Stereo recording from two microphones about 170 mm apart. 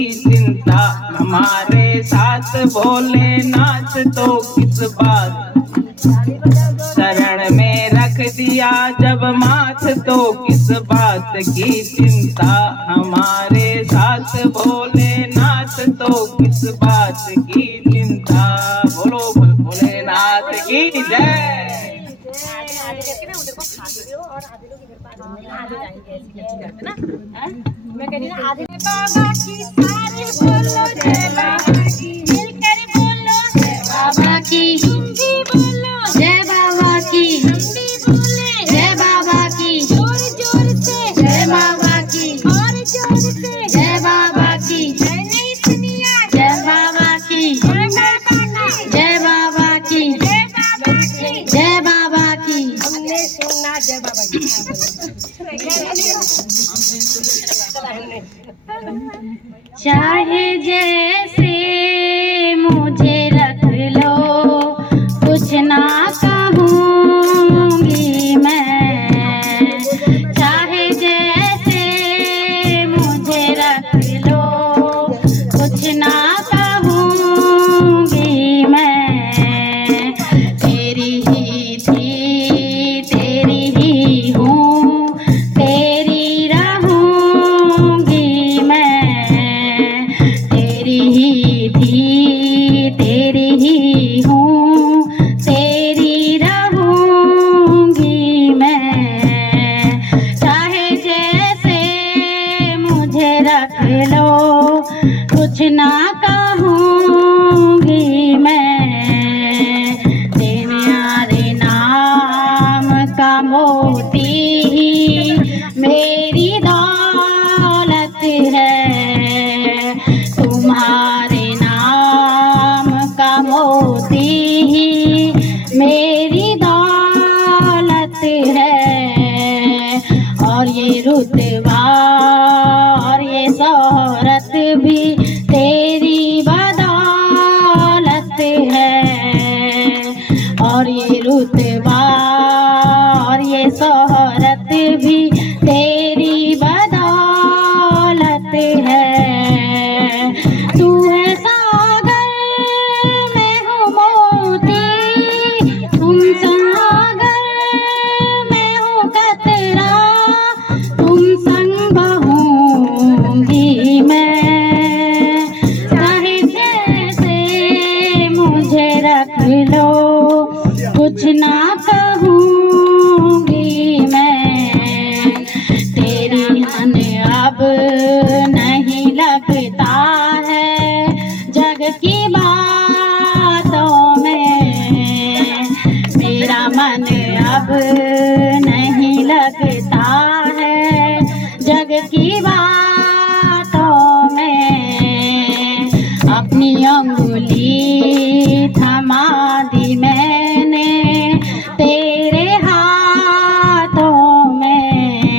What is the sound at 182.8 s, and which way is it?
Music, 35° left (ahead or behind).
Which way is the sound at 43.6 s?
45° left (ahead or behind).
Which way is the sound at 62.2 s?
35° left (ahead or behind).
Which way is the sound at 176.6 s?
35° left (ahead or behind).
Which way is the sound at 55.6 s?
50° left (ahead or behind).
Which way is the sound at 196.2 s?
30° left (ahead or behind).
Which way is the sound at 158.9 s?
35° left (ahead or behind).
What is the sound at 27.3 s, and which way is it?
Speech, 30° left (ahead or behind).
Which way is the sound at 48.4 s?
45° left (ahead or behind).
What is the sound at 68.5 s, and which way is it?
Music, 35° left (ahead or behind).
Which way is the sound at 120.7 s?
30° left (ahead or behind).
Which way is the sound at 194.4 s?
30° left (ahead or behind).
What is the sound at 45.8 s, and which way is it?
Music, 45° left (ahead or behind).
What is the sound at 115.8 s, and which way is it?
Music, 35° left (ahead or behind).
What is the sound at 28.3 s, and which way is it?
A woman's voice, 40° left (ahead or behind).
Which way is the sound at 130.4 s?
35° left (ahead or behind).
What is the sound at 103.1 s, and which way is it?
Music, 40° left (ahead or behind).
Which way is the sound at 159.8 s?
35° left (ahead or behind).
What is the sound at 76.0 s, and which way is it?
Music, 40° left (ahead or behind).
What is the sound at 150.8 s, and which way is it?
Music, 35° left (ahead or behind).